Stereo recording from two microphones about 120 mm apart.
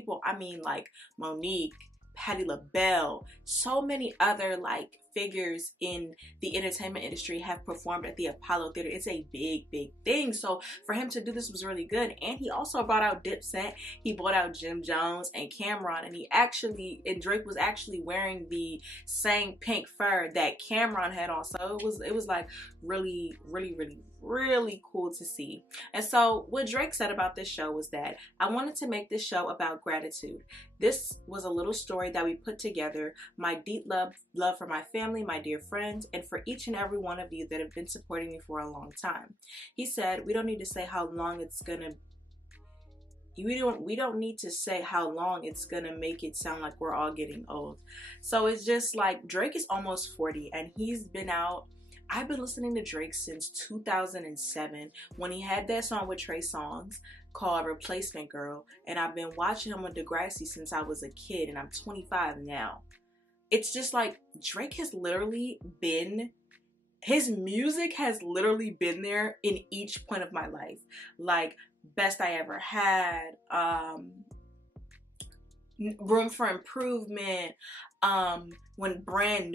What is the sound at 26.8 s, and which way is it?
Speech, 15° right (ahead or behind).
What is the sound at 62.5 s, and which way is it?
Speech, 15° right (ahead or behind).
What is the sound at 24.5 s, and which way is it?
Speech, 15° right (ahead or behind).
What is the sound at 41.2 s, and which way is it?
Speech, 15° right (ahead or behind).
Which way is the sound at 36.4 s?
Centre (ahead or behind).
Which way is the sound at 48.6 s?
5° right (ahead or behind).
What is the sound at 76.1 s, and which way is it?
Speech, 15° right (ahead or behind).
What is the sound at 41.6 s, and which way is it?
Speech, centre (ahead or behind).